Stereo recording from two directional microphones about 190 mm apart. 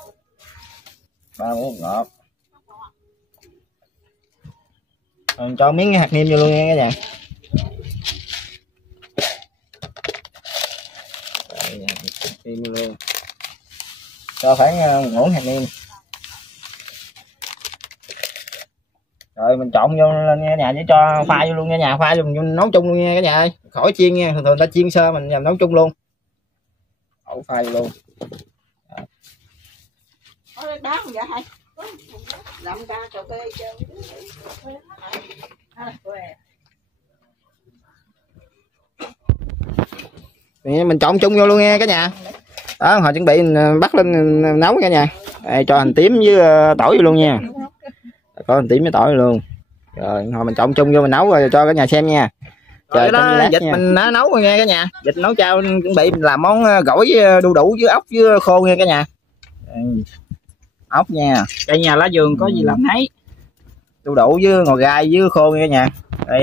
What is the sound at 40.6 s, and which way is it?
Speech, 10° left (ahead or behind).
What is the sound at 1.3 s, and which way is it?
Speech, 25° left (ahead or behind).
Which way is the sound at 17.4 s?
35° left (ahead or behind).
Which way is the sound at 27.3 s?
35° left (ahead or behind).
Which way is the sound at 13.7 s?
25° left (ahead or behind).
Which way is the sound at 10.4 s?
25° left (ahead or behind).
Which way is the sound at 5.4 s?
30° left (ahead or behind).